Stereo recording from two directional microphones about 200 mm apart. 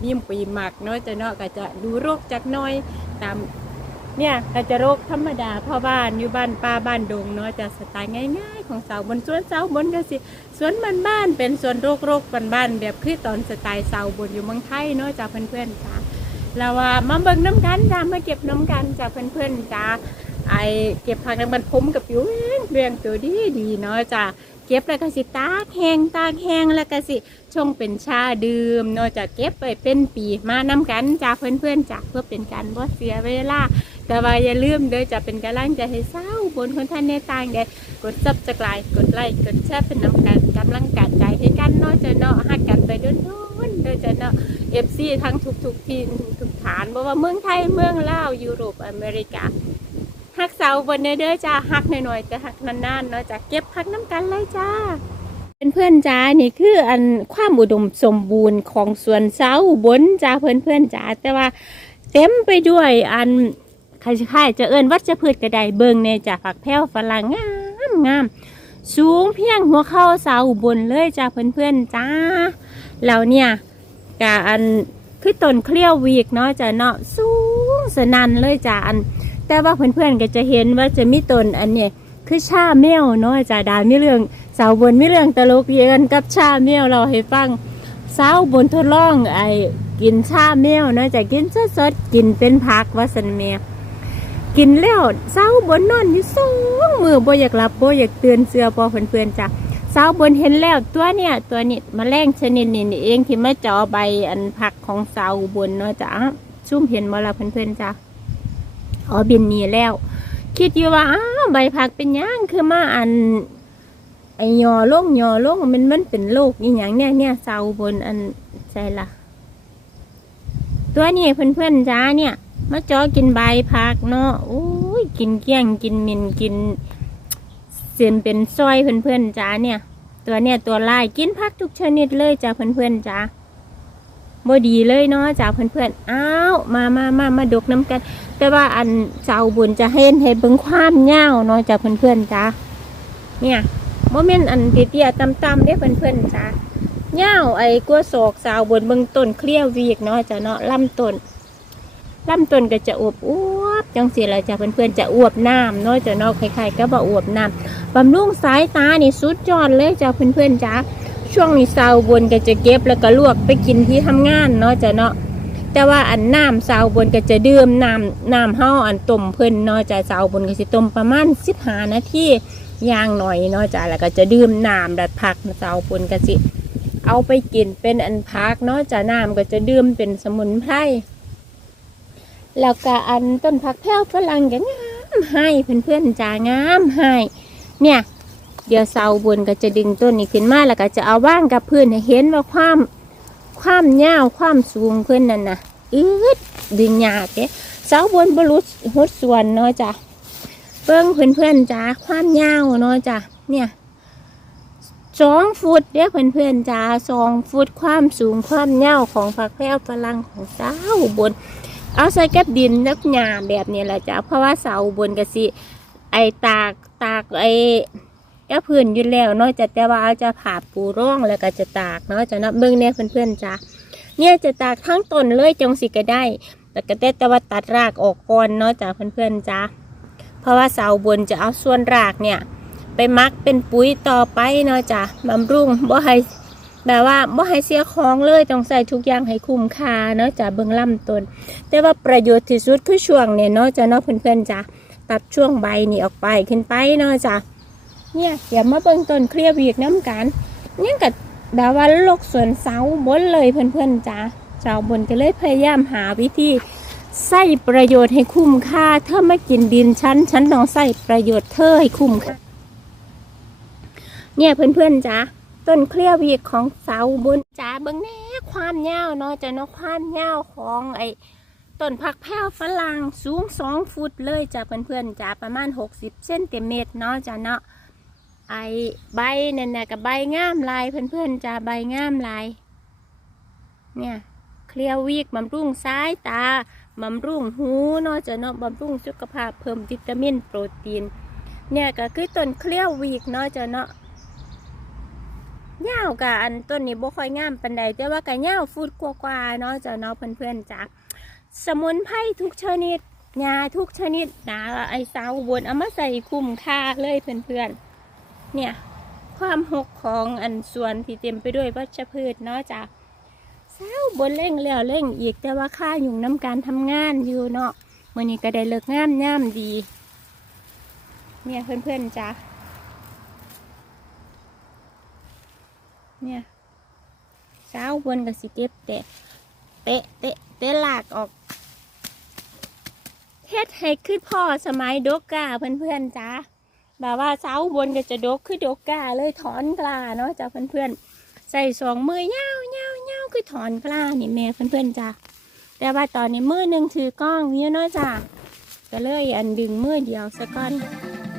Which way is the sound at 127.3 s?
5° left (ahead or behind).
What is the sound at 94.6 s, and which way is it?
Speech, 10° left (ahead or behind).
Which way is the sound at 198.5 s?
15° left (ahead or behind).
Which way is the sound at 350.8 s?
Centre (ahead or behind).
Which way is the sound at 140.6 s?
10° right (ahead or behind).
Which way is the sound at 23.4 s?
5° left (ahead or behind).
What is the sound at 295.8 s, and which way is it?
Speech, 15° left (ahead or behind).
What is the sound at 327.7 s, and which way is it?
Speech, 5° right (ahead or behind).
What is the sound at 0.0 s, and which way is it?
Speech, centre (ahead or behind).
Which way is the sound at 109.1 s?
10° left (ahead or behind).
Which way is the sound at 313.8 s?
15° right (ahead or behind).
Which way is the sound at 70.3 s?
Centre (ahead or behind).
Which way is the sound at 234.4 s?
Centre (ahead or behind).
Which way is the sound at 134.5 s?
5° left (ahead or behind).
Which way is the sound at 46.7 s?
Centre (ahead or behind).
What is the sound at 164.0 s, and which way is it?
Speech, centre (ahead or behind).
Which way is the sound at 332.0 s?
15° right (ahead or behind).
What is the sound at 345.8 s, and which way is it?
Speech, 15° right (ahead or behind).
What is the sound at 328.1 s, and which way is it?
Speech, 10° right (ahead or behind).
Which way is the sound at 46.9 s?
Centre (ahead or behind).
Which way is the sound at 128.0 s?
5° left (ahead or behind).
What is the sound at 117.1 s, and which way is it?
Speech, 10° left (ahead or behind).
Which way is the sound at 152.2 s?
5° left (ahead or behind).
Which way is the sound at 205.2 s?
Centre (ahead or behind).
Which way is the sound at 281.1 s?
Centre (ahead or behind).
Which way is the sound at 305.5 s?
Centre (ahead or behind).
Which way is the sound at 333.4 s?
5° right (ahead or behind).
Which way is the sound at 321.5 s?
5° right (ahead or behind).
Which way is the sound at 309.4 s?
5° right (ahead or behind).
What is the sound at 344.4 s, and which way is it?
Speech, 30° right (ahead or behind).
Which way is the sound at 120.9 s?
10° left (ahead or behind).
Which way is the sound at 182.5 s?
5° left (ahead or behind).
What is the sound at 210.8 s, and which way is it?
Speech, centre (ahead or behind).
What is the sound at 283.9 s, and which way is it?
Speech, centre (ahead or behind).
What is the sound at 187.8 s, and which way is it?
Speech, 5° right (ahead or behind).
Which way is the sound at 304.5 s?
Centre (ahead or behind).